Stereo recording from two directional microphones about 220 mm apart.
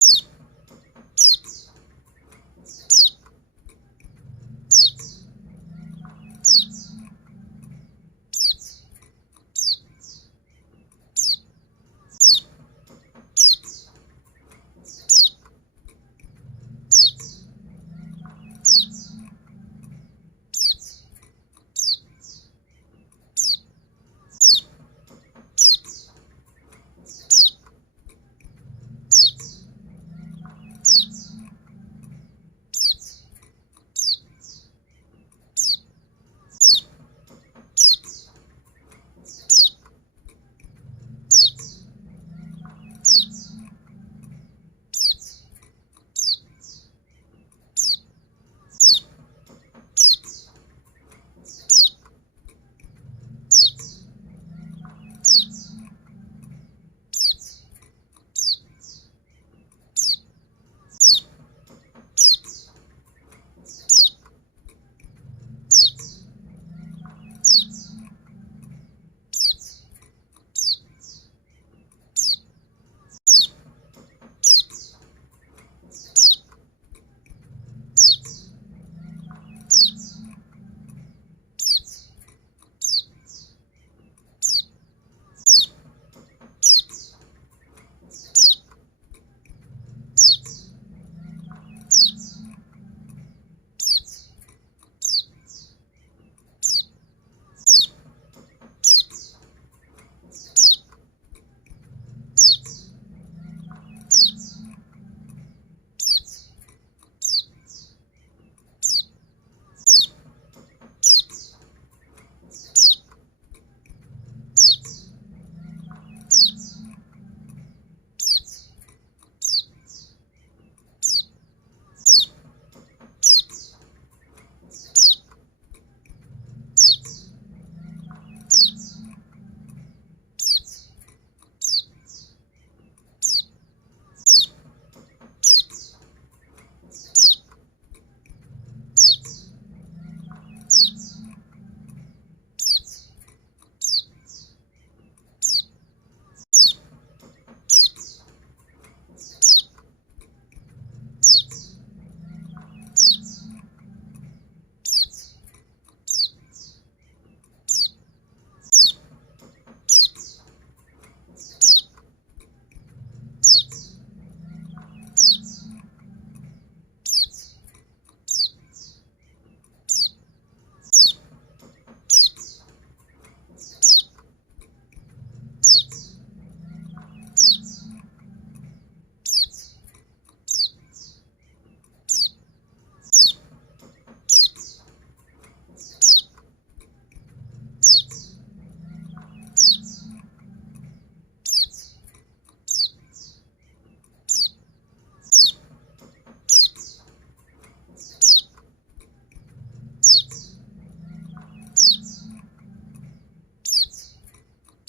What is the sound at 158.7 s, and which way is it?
Bird, 25° left (ahead or behind).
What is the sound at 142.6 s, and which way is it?
Bird, 40° left (ahead or behind).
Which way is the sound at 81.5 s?
40° left (ahead or behind).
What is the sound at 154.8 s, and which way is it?
Bird, 40° left (ahead or behind).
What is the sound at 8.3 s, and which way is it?
Bird, 40° left (ahead or behind).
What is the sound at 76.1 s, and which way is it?
Bird, 35° left (ahead or behind).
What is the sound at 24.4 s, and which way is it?
Bird, 25° left (ahead or behind).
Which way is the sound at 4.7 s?
20° left (ahead or behind).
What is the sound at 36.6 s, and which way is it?
Bird, 25° left (ahead or behind).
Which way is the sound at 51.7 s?
35° left (ahead or behind).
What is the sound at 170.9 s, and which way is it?
Bird, 25° left (ahead or behind).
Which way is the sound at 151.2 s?
20° left (ahead or behind).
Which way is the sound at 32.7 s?
40° left (ahead or behind).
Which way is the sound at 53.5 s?
20° left (ahead or behind).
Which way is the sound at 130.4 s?
40° left (ahead or behind).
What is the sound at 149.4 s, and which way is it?
Bird, 35° left (ahead or behind).